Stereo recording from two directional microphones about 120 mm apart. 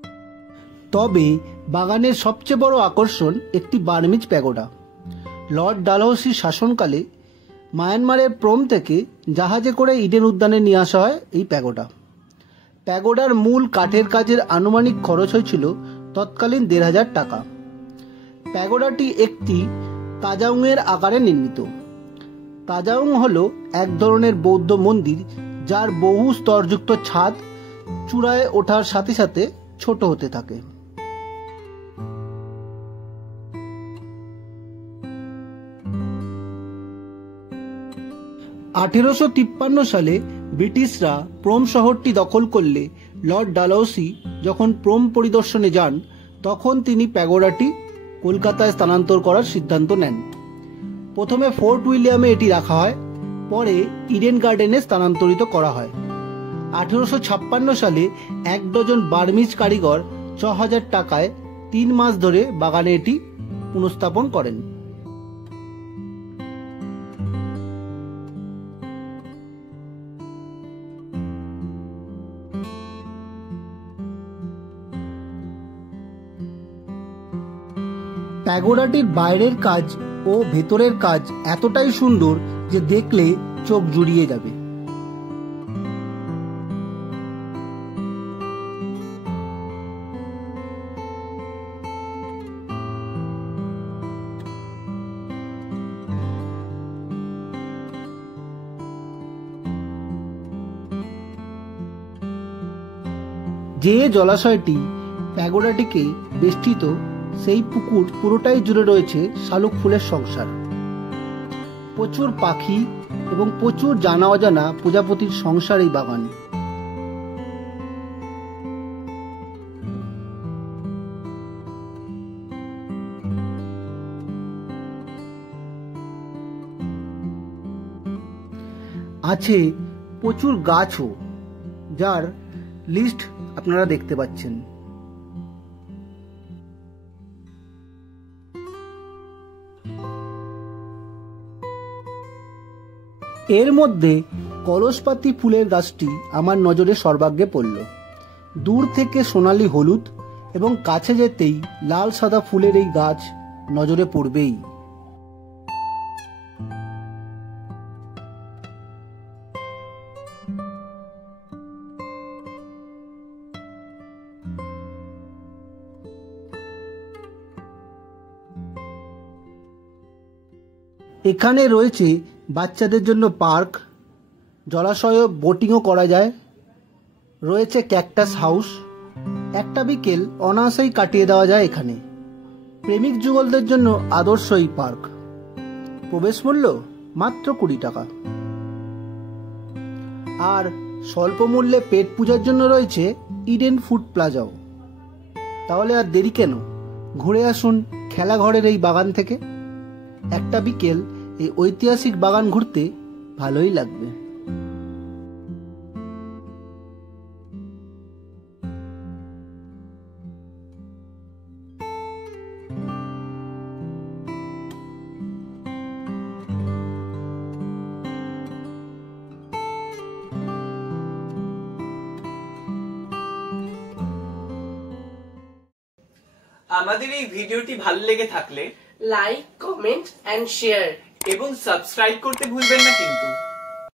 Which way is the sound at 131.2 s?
Centre (ahead or behind).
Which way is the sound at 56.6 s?
65° right (ahead or behind).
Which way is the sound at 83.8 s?
30° right (ahead or behind).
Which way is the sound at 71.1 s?
Centre (ahead or behind).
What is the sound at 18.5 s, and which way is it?
Speech, 60° right (ahead or behind).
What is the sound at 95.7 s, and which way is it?
Music, centre (ahead or behind).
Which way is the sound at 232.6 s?
Centre (ahead or behind).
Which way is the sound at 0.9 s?
50° right (ahead or behind).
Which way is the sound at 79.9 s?
Centre (ahead or behind).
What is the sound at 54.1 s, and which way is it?
Speech, 65° right (ahead or behind).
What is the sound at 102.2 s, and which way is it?
Music, centre (ahead or behind).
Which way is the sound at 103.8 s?
45° right (ahead or behind).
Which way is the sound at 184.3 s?
35° right (ahead or behind).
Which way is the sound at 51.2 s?
65° right (ahead or behind).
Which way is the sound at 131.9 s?
30° right (ahead or behind).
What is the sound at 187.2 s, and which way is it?
Speech, 45° right (ahead or behind).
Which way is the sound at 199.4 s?
5° left (ahead or behind).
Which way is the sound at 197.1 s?
60° right (ahead or behind).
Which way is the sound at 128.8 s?
35° right (ahead or behind).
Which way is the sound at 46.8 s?
65° right (ahead or behind).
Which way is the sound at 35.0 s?
Centre (ahead or behind).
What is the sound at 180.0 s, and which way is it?
Speech, 55° right (ahead or behind).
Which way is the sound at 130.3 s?
25° right (ahead or behind).